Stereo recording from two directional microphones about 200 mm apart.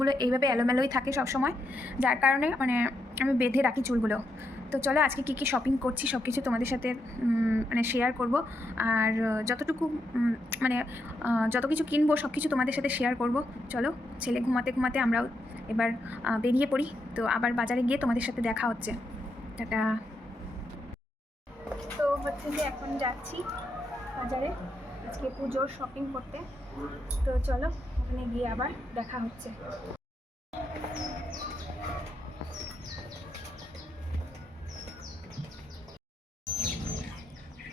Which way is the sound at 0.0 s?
20° right (ahead or behind).